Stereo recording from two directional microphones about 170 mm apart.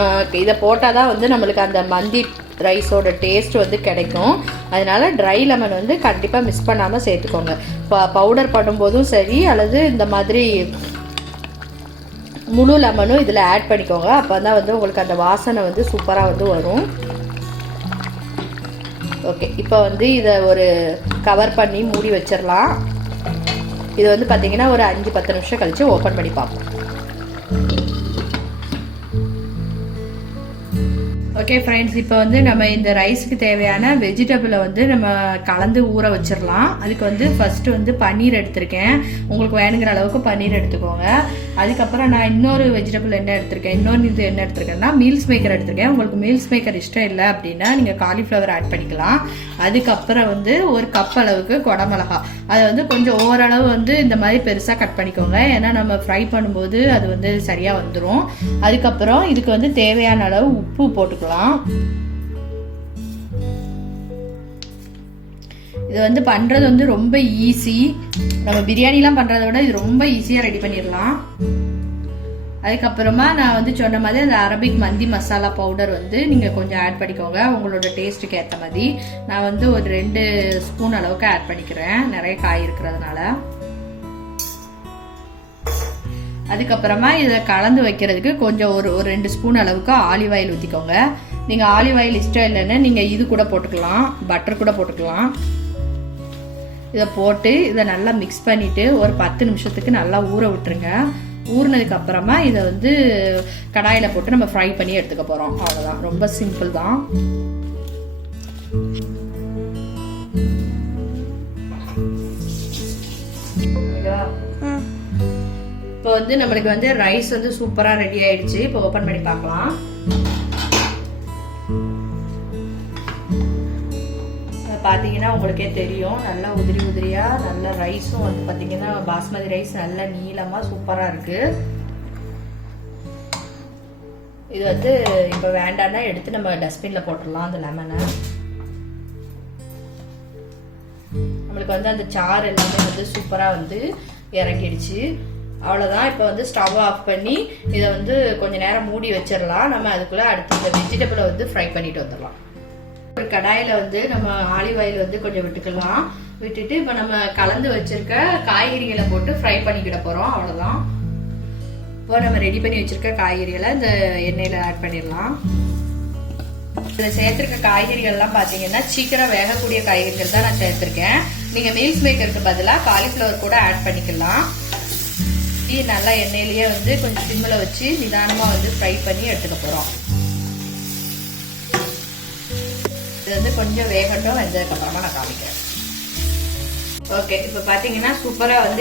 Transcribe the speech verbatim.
இதை போட்டால் தான் வந்து நம்மளுக்கு அந்த மந்தி ரைஸோட டேஸ்ட் வந்து கிடைக்கும். அதனால் ட்ரை லெமன் வந்து கண்டிப்பாக மிஸ் பண்ணாமல் சேர்த்துக்கோங்க. ப பவுடர் பண்ணும்போதும் சரி அல்லது இந்த மாதிரி முழு லெமனும் இதில் ஆட் பண்ணிக்கோங்க. அப்போ தான் வந்து உங்களுக்கு அந்த வாசனை வந்து சூப்பராக வந்து வரும். ஓகே, இப்போ வந்து இதை ஒரு கவர் பண்ணி மூடி வச்சிடலாம். இது வந்து பார்த்திங்கன்னா ஒரு அஞ்சு பத்து நிமிஷம் கழித்து ஓப்பன் பண்ணி பார்ப்போம். ஓகே ஃப்ரெண்ட்ஸ், இப்போ வந்து நம்ம இந்த ரைஸுக்கு தேவையான வெஜிடபிளை வந்து நம்ம கலந்து ஊற வச்சிடலாம். அதுக்கு வந்து ஃபஸ்ட்டு வந்து பன்னீர் எடுத்திருக்கேன். உங்களுக்கு வேணுங்கிற அளவுக்கு பன்னீர் எடுத்துக்கோங்க. அதுக்கப்புறம் நான் இன்னொரு வெஜிடபிள் என்ன எடுத்திருக்கேன், இன்னொரு இது என்ன எடுத்திருக்கேன்னா மீல்ஸ் மேக்கர் எடுத்திருக்கேன். உங்களுக்கு மீல்ஸ் மேக்கர் இஷ்டம் இல்லை அப்படின்னா நீங்கள் காலிஃப்ளவர் ஆட் பண்ணிக்கலாம். அதுக்கப்புறம் வந்து ஒரு கப் அளவுக்கு குடமிளகா, அதை வந்து கொஞ்சம் ஓரளவு வந்து இந்த மாதிரி பெருசாக கட் பண்ணிக்கோங்க. ஏன்னா நம்ம ஃப்ரை பண்ணும்போது அது வந்து சரியாக வந்துடும். அதுக்கப்புறம் இதுக்கு வந்து தேவையான அளவு உப்பு போட்டுக்கலாம். இது வந்து பண்றது வந்து ரொம்ப ஈஸி. நம்ம பிரியாணிலாம் பண்றதை விட இது ரொம்ப ஈஸியா ரெடி பண்ணிடலாம். அதுக்கப்புறமா நான் வந்து சொன்ன மாதிரி அந்த அரபிக் மந்தி மசாலா பவுடர் வந்து நீங்கள் கொஞ்சம் ஆட் பண்ணிக்கோங்க உங்களோட டேஸ்ட்டுக்கு ஏற்ற மாதிரி. நான் வந்து ஒரு ரெண்டு ஸ்பூன் அளவுக்கு ஆட் பண்ணிக்கிறேன், நிறைய காய் இருக்கிறதுனால. அதுக்கப்புறமா இதை கலந்து வைக்கிறதுக்கு கொஞ்சம் ஒரு ஒரு ரெண்டு ஸ்பூன் அளவுக்கு ஆலிவ் ஆயில் ஊற்றிக்கோங்க. நீங்கள் ஆலிவ் ஆயில் இஷ்டம் இல்லைன்னா நீங்கள் இது கூட போட்டுக்கலாம், பட்டர் கூட போட்டுக்கலாம். இதை போட்டு இதை நல்லா மிக்ஸ் பண்ணிவிட்டு ஒரு பத்து நிமிஷத்துக்கு நல்லா ஊற விட்டுருங்க. ஊறினதுக்கு அப்புறமா இதை வந்து கடாயில் போட்டு நம்ம ஃப்ரை பண்ணி எடுத்துக்க போகிறோம். அவ்வளோதான், ரொம்ப சிம்பிள் தான். இப்போ வந்து நம்மளுக்கு வந்து ரைஸ் வந்து சூப்பராக ரெடி ஆயிடுச்சு. இப்போ ஓப்பன் பண்ணி பார்க்கலாம். பார்த்தீங்கன்னா உங்களுக்கே தெரியும், நல்லா உதிரி உதிரியாக நல்ல ரைஸும் வந்து பார்த்தீங்கன்னா பாஸ்மதி ரைஸ் நல்லா நீளமாக சூப்பராக இருக்கு. இது வந்து இப்போ வேண்டாம்னா எடுத்து நம்ம டஸ்ட்பின்ல போட்டுடலாம். அந்த லெமனை நம்மளுக்கு வந்து அந்த சாறு எல்லாமே வந்து சூப்பராக வந்து இறங்கிடுச்சு. அவ்வளோதான். இப்போ வந்து ஸ்டவ் ஆஃப் பண்ணி இதை வந்து கொஞ்சம் நேரம் மூடி வச்சிடலாம். நம்ம அதுக்குள்ளே அடுத்து இந்த வெஜிடபிளை வந்து ஃப்ரை பண்ணிட்டு வந்துடலாம். ஒரு கடாயில் வந்து நம்ம ஆலிவ் ஆயில் வந்து கொஞ்சம் விட்டுக்கலாம். விட்டுட்டு இப்போ நம்ம கலந்து வச்சிருக்க காய்கறிகளை போட்டு ஃப்ரை பண்ணிக்கிட போகிறோம். அவ்வளோதான். இப்போ நம்ம ரெடி பண்ணி வச்சிருக்க காய்கறிகளை இந்த எண்ணெயில் ஆட் பண்ணிடலாம். இதில் சேர்த்துருக்க காய்கறிகள்லாம் பார்த்தீங்கன்னா சீக்கிரம் வேகக்கூடிய காய்கறிகள் தான் நான் சேர்த்துருக்கேன். நீங்கள் மீல்ஸ் மேக்கருக்கு பதிலாக காலிஃப்ளவர் கூட ஆட் பண்ணிக்கலாம். நல்லா எண்ணெயிலேயே வந்து கொஞ்சம் சிம்மில் வச்சு நிதானமாக வந்து ஃப்ரை பண்ணி எடுத்துக்க போகிறோம். இது வந்து கொஞ்சம் வேகட்டும், வெந்ததுக்கு அப்புறமா நான் காமிக்கிறேன். ஓகே, இப்போ பார்த்தீங்கன்னா சூப்பராக வந்து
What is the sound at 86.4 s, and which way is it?
A woman's voice, 60° right (ahead or behind).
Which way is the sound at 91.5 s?
55° right (ahead or behind).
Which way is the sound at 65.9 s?
60° right (ahead or behind).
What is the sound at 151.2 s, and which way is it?
A woman's voice, 55° left (ahead or behind).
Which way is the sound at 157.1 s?
45° left (ahead or behind).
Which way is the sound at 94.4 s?
60° right (ahead or behind).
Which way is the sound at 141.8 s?
40° left (ahead or behind).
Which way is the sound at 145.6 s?
45° left (ahead or behind).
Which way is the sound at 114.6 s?
5° right (ahead or behind).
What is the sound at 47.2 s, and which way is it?
A woman's voice, 60° right (ahead or behind).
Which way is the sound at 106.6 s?
60° right (ahead or behind).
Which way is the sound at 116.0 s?
50° left (ahead or behind).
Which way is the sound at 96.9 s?
60° right (ahead or behind).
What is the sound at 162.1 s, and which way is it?
A woman's voice, 65° left (ahead or behind).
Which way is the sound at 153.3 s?
45° left (ahead or behind).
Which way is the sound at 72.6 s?
70° right (ahead or behind).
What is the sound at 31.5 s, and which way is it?
Speech, 60° right (ahead or behind).